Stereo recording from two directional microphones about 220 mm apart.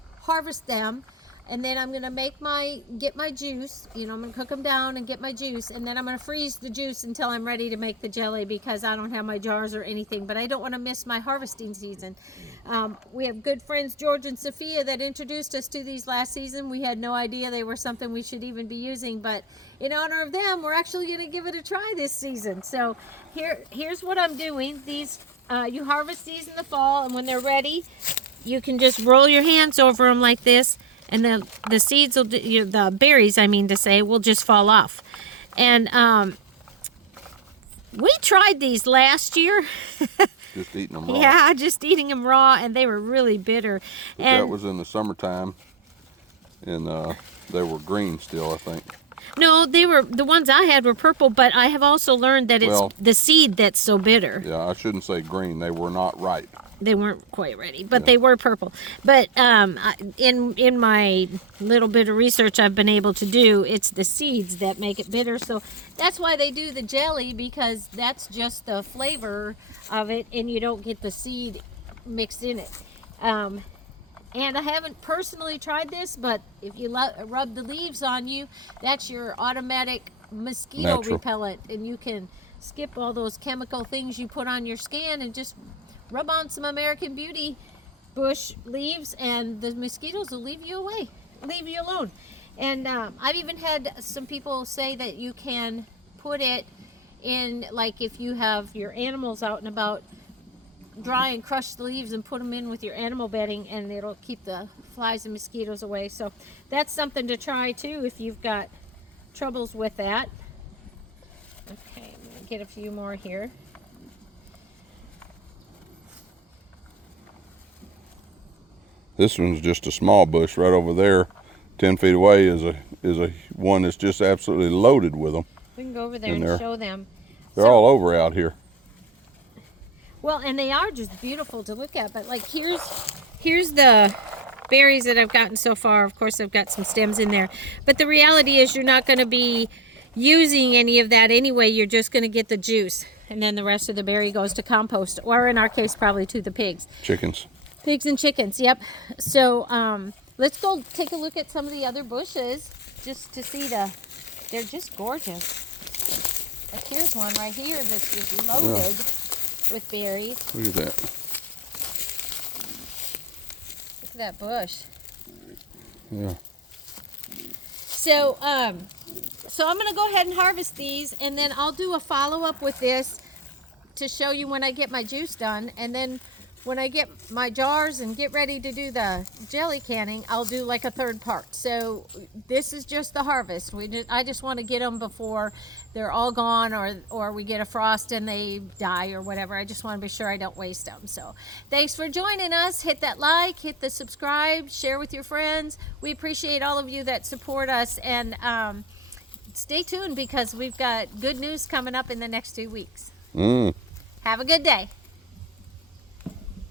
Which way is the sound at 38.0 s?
65° right (ahead or behind).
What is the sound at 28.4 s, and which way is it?
A woman's voice, 45° right (ahead or behind).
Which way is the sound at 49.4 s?
65° right (ahead or behind).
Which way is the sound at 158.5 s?
15° right (ahead or behind).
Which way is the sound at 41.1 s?
65° right (ahead or behind).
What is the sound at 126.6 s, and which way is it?
Speech, 10° right (ahead or behind).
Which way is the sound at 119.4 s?
45° right (ahead or behind).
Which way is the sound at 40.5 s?
10° right (ahead or behind).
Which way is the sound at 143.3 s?
25° right (ahead or behind).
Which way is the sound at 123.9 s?
30° right (ahead or behind).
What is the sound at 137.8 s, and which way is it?
Speech, 55° right (ahead or behind).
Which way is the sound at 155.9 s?
30° left (ahead or behind).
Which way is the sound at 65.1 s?
15° right (ahead or behind).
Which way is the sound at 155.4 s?
50° left (ahead or behind).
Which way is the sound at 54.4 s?
10° right (ahead or behind).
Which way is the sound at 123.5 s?
10° right (ahead or behind).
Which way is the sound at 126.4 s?
30° right (ahead or behind).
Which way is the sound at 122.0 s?
30° right (ahead or behind).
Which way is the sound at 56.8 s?
65° right (ahead or behind).